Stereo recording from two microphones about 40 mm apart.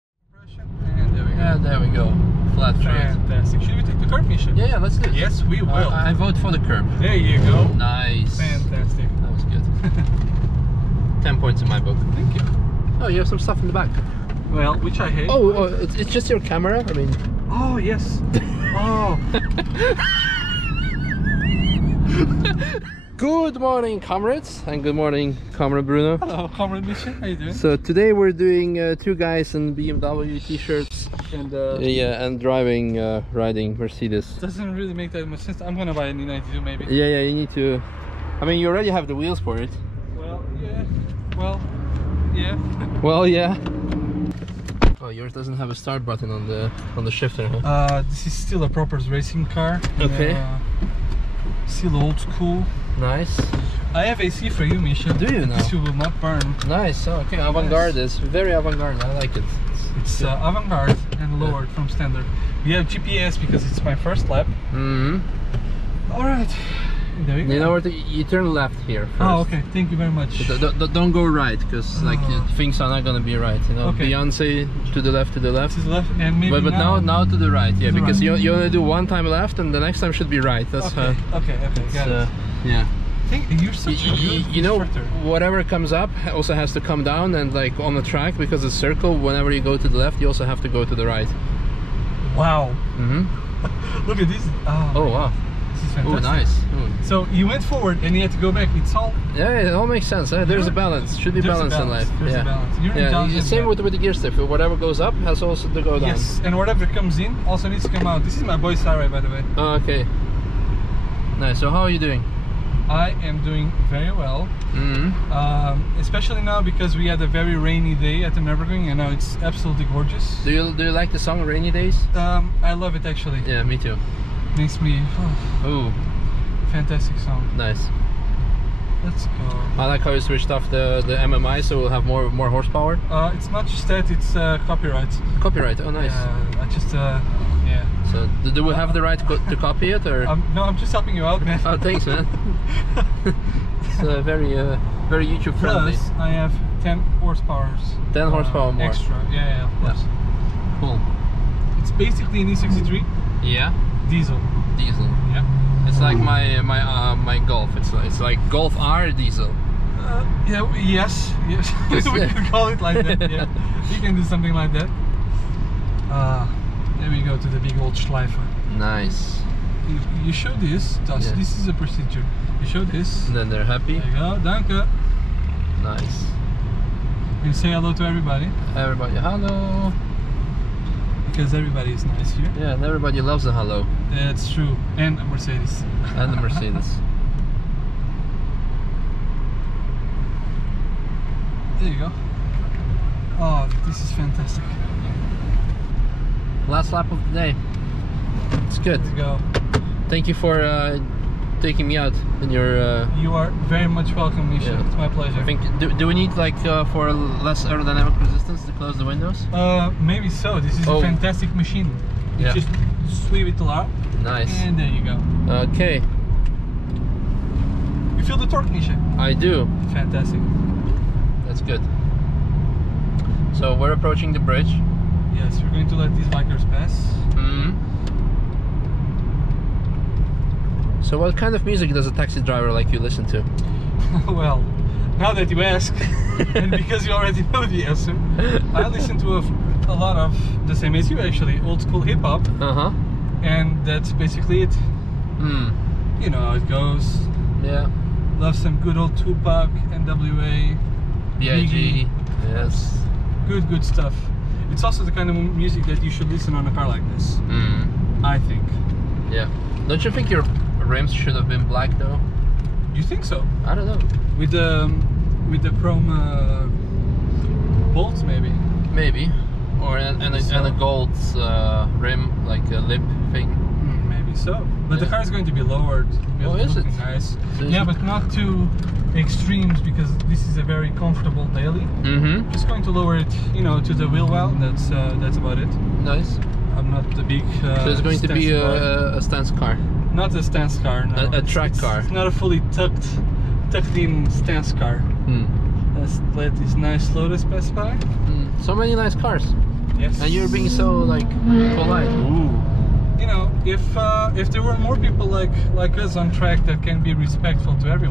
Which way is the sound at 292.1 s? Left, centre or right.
Centre.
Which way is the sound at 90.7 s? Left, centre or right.
Left.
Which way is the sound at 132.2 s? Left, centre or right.
Left.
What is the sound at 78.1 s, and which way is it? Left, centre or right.
Speech, left.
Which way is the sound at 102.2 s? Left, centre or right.
Left.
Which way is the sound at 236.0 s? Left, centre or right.
Left.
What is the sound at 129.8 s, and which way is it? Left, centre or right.
Speech, left.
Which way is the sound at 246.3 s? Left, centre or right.
Left.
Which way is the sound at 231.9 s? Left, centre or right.
Left.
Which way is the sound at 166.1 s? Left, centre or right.
Left.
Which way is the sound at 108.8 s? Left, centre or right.
Left.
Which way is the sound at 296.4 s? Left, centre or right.
Centre.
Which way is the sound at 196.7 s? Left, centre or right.
Left.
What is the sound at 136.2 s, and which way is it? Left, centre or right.
Speech, centre.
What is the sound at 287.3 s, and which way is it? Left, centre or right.
Speech, centre.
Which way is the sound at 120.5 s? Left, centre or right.
Left.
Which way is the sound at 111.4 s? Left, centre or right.
Left.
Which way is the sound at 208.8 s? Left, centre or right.
Left.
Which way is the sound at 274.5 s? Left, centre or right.
Centre.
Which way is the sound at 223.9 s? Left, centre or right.
Left.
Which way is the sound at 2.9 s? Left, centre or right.
Centre.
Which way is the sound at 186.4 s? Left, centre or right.
Left.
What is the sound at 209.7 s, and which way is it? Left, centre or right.
Speech, centre.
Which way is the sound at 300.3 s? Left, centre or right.
Left.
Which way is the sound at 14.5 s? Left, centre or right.
Left.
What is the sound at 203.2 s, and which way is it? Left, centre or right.
Speech, left.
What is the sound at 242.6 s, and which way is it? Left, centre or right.
Speech, left.